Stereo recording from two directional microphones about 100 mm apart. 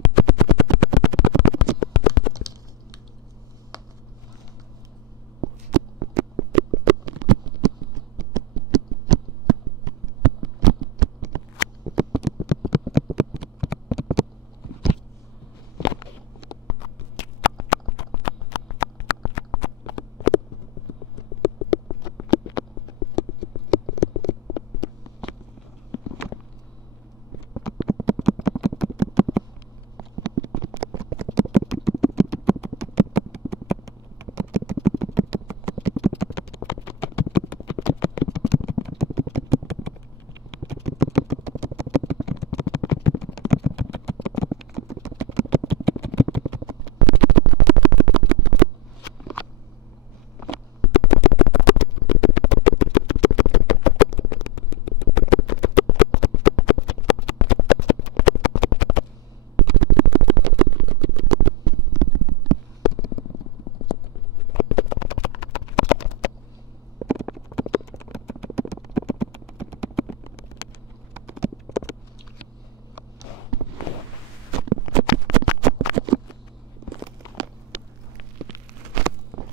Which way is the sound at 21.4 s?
40° left (ahead or behind).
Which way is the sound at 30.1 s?
40° right (ahead or behind).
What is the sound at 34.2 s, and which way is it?
Clip-clop, 30° right (ahead or behind).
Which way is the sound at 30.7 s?
25° right (ahead or behind).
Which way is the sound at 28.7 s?
Centre (ahead or behind).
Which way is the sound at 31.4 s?
5° right (ahead or behind).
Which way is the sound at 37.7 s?
35° left (ahead or behind).